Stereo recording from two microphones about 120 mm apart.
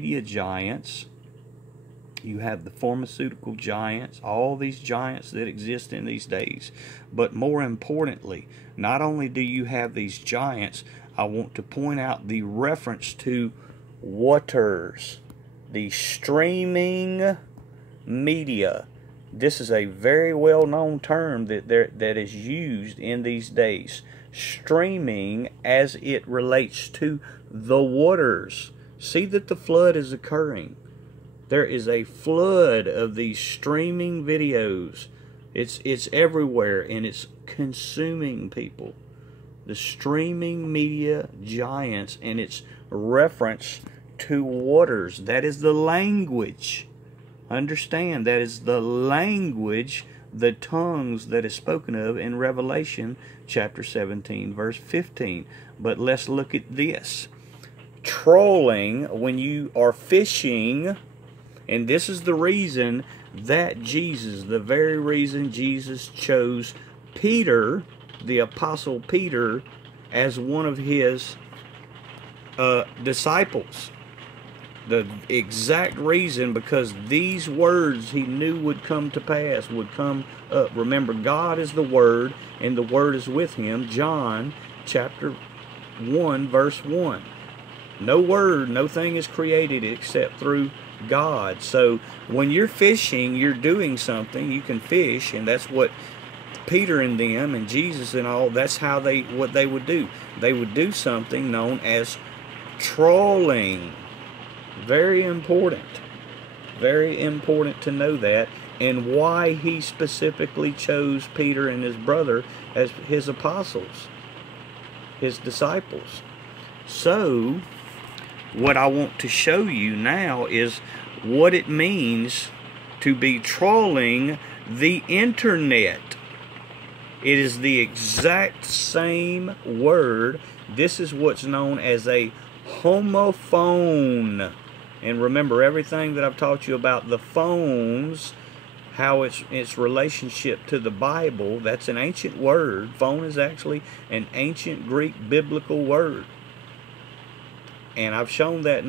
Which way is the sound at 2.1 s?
30° right (ahead or behind).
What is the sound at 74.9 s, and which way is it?
Speech, 30° right (ahead or behind).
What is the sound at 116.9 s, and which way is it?
Speech, 25° right (ahead or behind).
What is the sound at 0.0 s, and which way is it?
Speech, 25° right (ahead or behind).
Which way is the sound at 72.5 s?
30° right (ahead or behind).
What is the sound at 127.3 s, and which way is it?
Speech, 10° right (ahead or behind).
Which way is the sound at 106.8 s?
35° right (ahead or behind).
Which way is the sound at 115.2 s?
25° right (ahead or behind).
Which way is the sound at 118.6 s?
10° right (ahead or behind).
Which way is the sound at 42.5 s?
25° right (ahead or behind).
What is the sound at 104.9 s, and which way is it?
Speech, 35° right (ahead or behind).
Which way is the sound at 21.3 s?
25° right (ahead or behind).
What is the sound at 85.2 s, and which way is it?
Speech, 25° right (ahead or behind).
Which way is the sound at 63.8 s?
25° right (ahead or behind).